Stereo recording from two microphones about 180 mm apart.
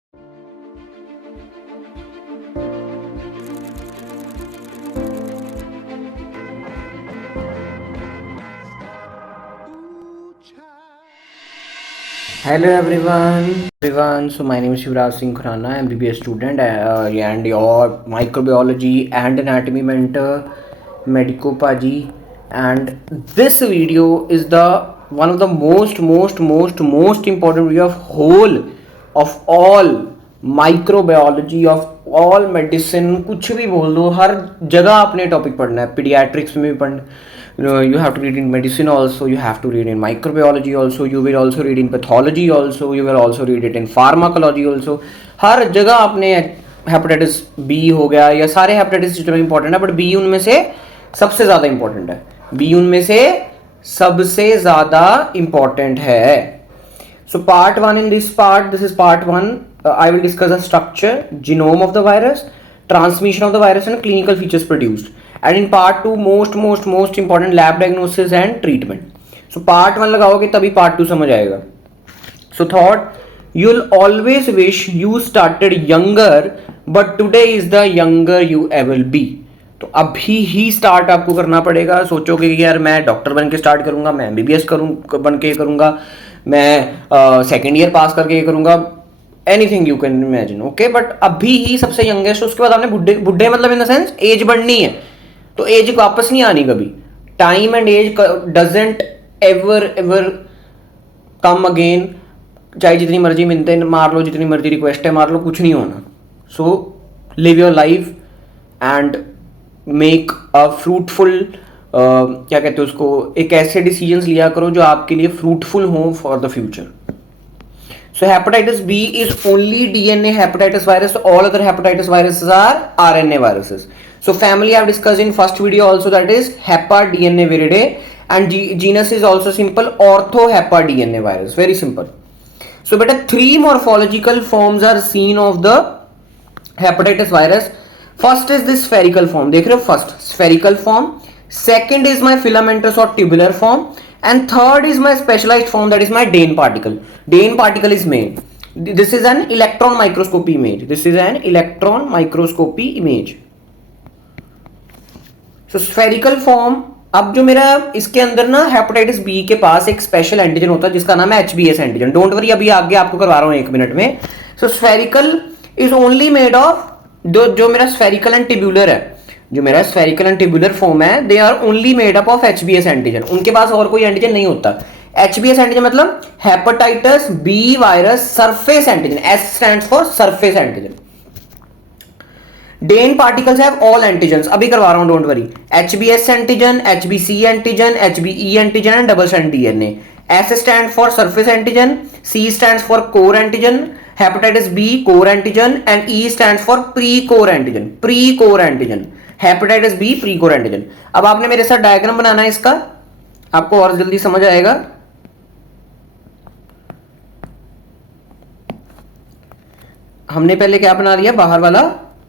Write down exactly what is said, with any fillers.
Hello everyone, everyone. So my name is Shivraj Singh Khurana, M B B S student uh, and your microbiology and anatomy mentor, Medico Paji. And this video is the one of the most, most, most, most important video of whole of all microbiology of all medicine. कुछ भी बोल दो, हर जगह आपने topic पढ़ना है. Paediatrics में भी पढ़ना. You know, you have to read in medicine also, you have to read in microbiology also, you will also read in pathology also, you will also read it in pharmacology also. हर जगह आपने hepatitis B हो गया या सारे hepatitis system important है, but B उनमें से सबसे ज़्यादा इंपॉर्टेंट है. बी उनमें से सबसे ज़्यादा इंपॉर्टेंट है. So part one in this part, this is part one. I will discuss the structure, genome of the virus, transmission of the virus and clinical features produced. And in part two, most most most important, lab diagnosis and treatment. So part one लगाओगे तभी part two समझ आएगा. So thought, you'll always wish you started younger, but today is the younger you ever be. तो अभी ही start आपको करना पड़ेगा. सोचोगे कि यार मैं डॉक्टर बन के स्टार्ट करूंगा, मैं एमबीबीएस करूँ बन के करूंगा, मैं सेकेंड ईयर पास करके करूंगा, anything you can imagine. Okay, but अभी ही सबसे यंगेस्ट. उसके बाद आपने बुढ़े बुढ़े मतलब इन द सेंस एज बढ़नी है, तो एज वापस नहीं आनी कभी. Time and as doesn't ever ever come again. चाहे जितनी मर्जी मिलते मार लो, जितनी मर्जी रिक्वेस्ट है मार लो, कुछ नहीं होना. So live your life and make a fruitful, क्या कहते हैं उसको, एक ऐसे डिसीजंस लिया करो जो आपके लिए फ्रूटफुल हो for the future. So hepatitis B is only D N A hepatitis virus. All other hepatitis viruses are R N A viruses. So family I have discussed in first video also, that is Hepardinidae, and genus is also simple, Orthohepardinidae virus. Very simple. So beta three morphological forms are seen of the hepatitis virus. First is this spherical form. देख रहे हो, first spherical form. Second is my filamentous or tubular form. And third is my specialized form, that is my Dehn particle. Dehn particle is made. This is an electron microscopy image. This is an electron microscopy image. So spherical form. अब जो मेरा इसके अंदर ना hepatitis B के पास एक special antigen होता है जिसका नाम है H B S antigen. Don't worry, अभी आगे आपको करवा रहा हूँ एक मिनट में. सो spherical is only made of, जो जो मेरा स्फेरिकल एंड ट्यूबुलर है, जो मेरा स्फेरिकल एंड ट्यूबुलर फॉर्म है, they are only made up of HBs antigen. उनके पास और कोई एंटीजन नहीं होता. एचबीएस एंटीजन मतलब hepatitis B virus surface antigen. S stands for surface antigen. Dehn particles have all antigens. अभी करवा रहा हूं, don't worry. HBs antigen, HBC antigen, एचबीई antigen and double strand DNA. S stand for surface antigen, C stands for core antigen, hepatitis B core antigen, and E stands for pre-core antigen. Pre-core antigen. Hepatitis B pre-core antigen. अब आपने मेरे साथ diagram बनाना है इसका, आपको और जल्दी समझ आएगा. हमने पहले क्या बना लिया, बाहर वाला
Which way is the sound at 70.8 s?
5° left (ahead or behind).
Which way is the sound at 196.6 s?
10° left (ahead or behind).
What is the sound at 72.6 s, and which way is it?
A man's voice, 5° left (ahead or behind).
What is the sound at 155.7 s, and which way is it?
A woman's voice, 20° left (ahead or behind).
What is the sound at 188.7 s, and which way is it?
A woman's voice, 15° left (ahead or behind).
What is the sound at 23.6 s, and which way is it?
Speech, centre (ahead or behind).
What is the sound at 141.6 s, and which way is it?
A woman's voice, 25° left (ahead or behind).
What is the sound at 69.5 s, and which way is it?
A woman's voice, 15° left (ahead or behind).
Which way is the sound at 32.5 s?
5° left (ahead or behind).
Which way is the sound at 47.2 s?
5° left (ahead or behind).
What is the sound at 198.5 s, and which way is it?
A man's voice, 15° left (ahead or behind).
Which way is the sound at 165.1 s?
25° left (ahead or behind).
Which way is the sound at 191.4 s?
15° left (ahead or behind).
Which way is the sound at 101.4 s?
Centre (ahead or behind).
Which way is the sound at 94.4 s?
Centre (ahead or behind).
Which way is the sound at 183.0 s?
20° left (ahead or behind).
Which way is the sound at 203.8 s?
20° left (ahead or behind).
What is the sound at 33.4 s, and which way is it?
Speech, 15° left (ahead or behind).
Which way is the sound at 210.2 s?
30° left (ahead or behind).